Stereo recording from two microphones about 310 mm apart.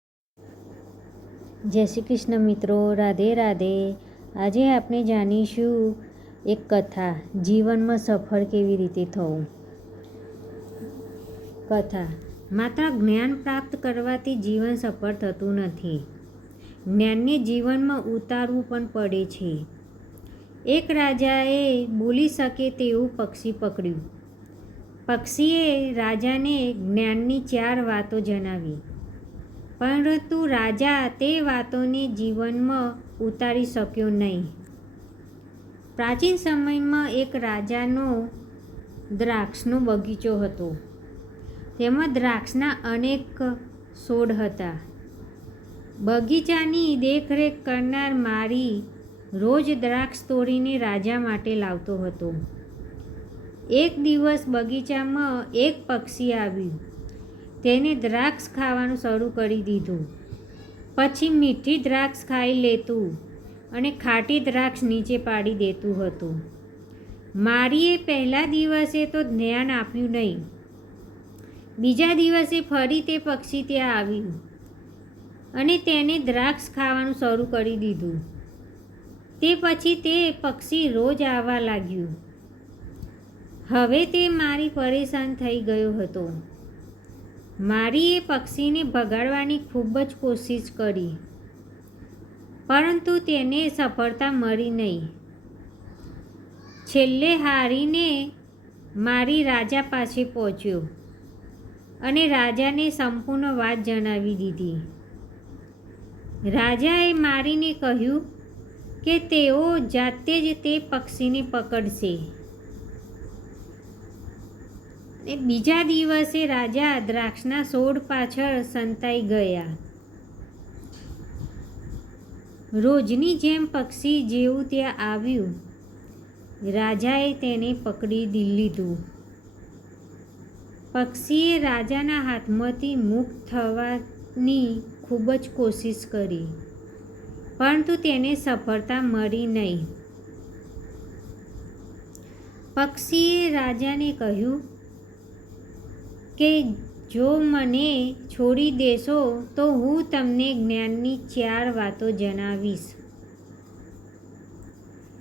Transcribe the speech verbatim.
જય શ્રી કૃષ્ણ મિત્રો, રાધે રાધે। આજે આપણે જાણીશું એક કથા, જીવનમાં સફળ કેવી રીતે થવું। કથા। માત્ર જ્ઞાન પ્રાપ્ત કરવાથી જીવન સફળ થતું નથી, જ્ઞાનને જીવનમાં ઉતારવું પણ પડે છે। એક રાજાએ બોલી શકે તેવું પક્ષી પકડ્યું। પક્ષીએ રાજાને જ્ઞાનની ચાર વાતો જણાવી, પરંતુ રાજા તે વાતોને જીવનમાં ઉતારી શક્યો નહીં। પ્રાચીન સમયમાં એક રાજાનો દ્રાક્ષનો બગીચો હતો। તેમાં દ્રાક્ષના અનેક છોડ હતા। બગીચાની દેખરેખ કરનાર માળી રોજ દ્રાક્ષ તોડીને રાજા માટે લાવતો હતો। એક દિવસ બગીચામાં એક પક્ષી આવ્યું। તેને દ્રાક્ષ ખાવાનું શરૂ કરી દીધું। પછી મીઠી દ્રાક્ષ ખાઈ લેતું અને ખાટી દ્રાક્ષ નીચે પાડી દેતું હતું। માળીએ પહેલા દિવસે તો ધ્યાન આપ્યું નહીં। બીજા દિવસે ફરી તે પક્ષી ત્યાં આવ્યું અને તેને દ્રાક્ષ ખાવાનું શરૂ કરી દીધું। તે પછી તે પક્ષી રોજ આવવા લાગ્યું। હવે તે માળી પરેશાન થઈ ગયો હતો। માળીએ પક્ષીને ભગાડવાની ખૂબ જ કોશિશ કરી, પરંતુ તેને સફળતા મળી નહીં। છેલ્લે હારીને માળી રાજા પાસે પહોંચ્યો અને રાજાને સંપૂર્ણ વાત જણાવી દીધી। રાજાએ માળીને કહ્યું કે તેઓ જાતે જ તે પક્ષીને પકડશે। અને બીજા દિવસે રાજા દ્રાક્ષના છોડ પાછળ સંતાઈ ગયા। રોજની જેમ પક્ષી જેવું ત્યાં આવ્યું, રાજાએ તેને પકડી લીધું। પક્ષીએ રાજાના હાથમાંથી મુક્ત થવાની ખૂબ જ કોશિશ કરી, પરંતુ તેને સફળતા મળી નહીં। પક્ષીએ રાજાને કહ્યું કે જો મને છોડી દેશો તો હું તમને જ્ઞાનની ચાર વાતો જણાવીશ।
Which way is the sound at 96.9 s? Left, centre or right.
Centre.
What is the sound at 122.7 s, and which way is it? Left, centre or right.
A woman's voice, centre.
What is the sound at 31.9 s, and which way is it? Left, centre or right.
A woman's voice, left.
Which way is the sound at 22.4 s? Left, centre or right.
Left.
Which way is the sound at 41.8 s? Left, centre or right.
Centre.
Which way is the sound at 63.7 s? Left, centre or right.
Centre.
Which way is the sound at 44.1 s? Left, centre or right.
Centre.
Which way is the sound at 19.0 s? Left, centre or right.
Left.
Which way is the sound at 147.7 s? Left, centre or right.
Left.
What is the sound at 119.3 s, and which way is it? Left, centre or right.
A woman's voice, left.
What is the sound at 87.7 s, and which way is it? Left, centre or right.
A woman's voice, centre.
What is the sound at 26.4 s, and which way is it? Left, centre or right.
A woman's voice, left.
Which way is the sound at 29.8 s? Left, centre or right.
Centre.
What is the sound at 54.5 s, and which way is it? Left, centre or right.
A woman's voice, centre.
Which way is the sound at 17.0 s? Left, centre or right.
Left.